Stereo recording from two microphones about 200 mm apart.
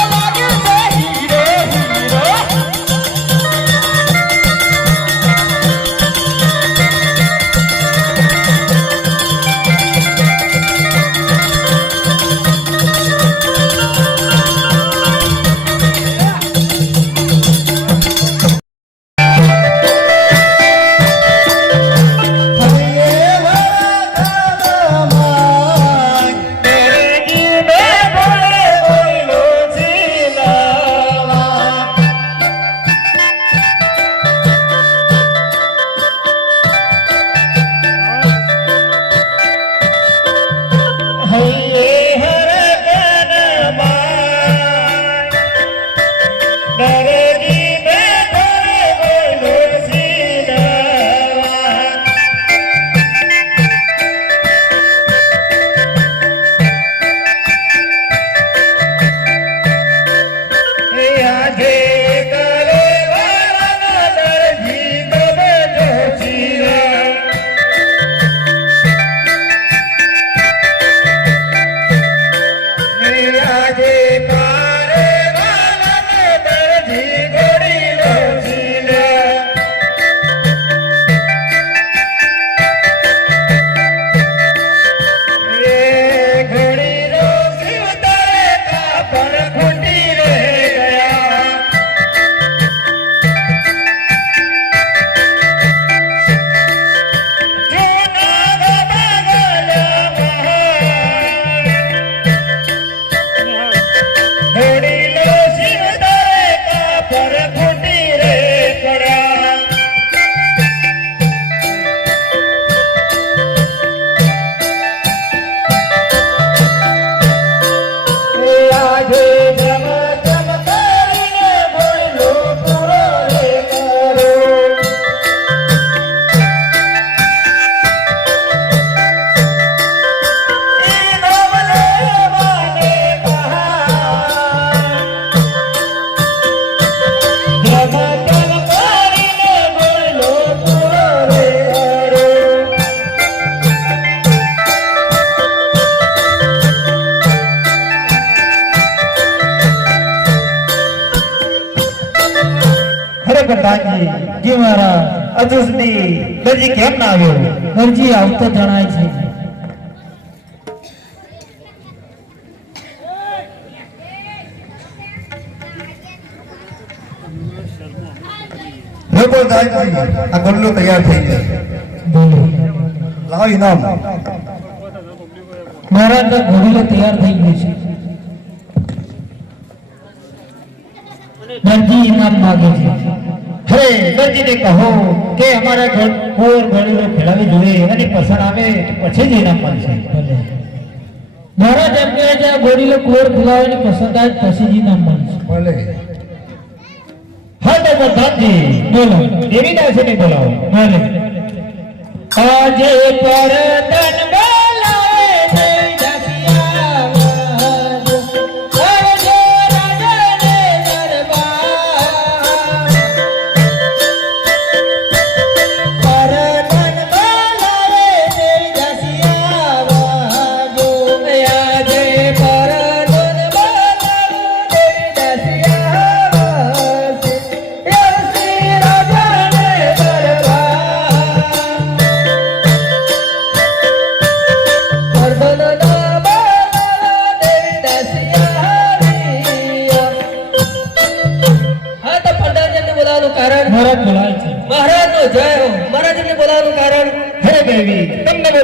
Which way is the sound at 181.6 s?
20° right (ahead or behind).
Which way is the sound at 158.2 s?
15° right (ahead or behind).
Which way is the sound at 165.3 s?
15° right (ahead or behind).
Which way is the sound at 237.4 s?
15° right (ahead or behind).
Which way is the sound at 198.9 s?
30° right (ahead or behind).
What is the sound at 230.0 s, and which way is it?
Music, 15° right (ahead or behind).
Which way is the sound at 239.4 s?
20° right (ahead or behind).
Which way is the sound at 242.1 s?
25° right (ahead or behind).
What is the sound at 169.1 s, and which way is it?
A man's voice, 15° right (ahead or behind).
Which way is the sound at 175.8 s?
15° right (ahead or behind).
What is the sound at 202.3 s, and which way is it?
A man's voice, 30° right (ahead or behind).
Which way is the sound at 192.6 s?
30° right (ahead or behind).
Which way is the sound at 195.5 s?
25° right (ahead or behind).